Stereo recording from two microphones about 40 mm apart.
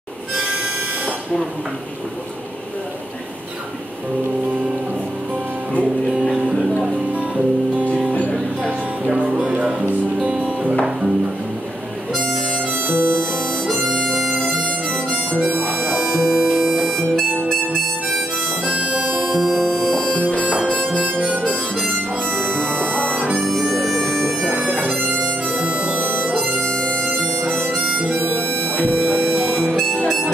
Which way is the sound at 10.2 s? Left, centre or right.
Right.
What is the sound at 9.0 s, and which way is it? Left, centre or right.
Music, right.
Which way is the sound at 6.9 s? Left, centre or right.
Right.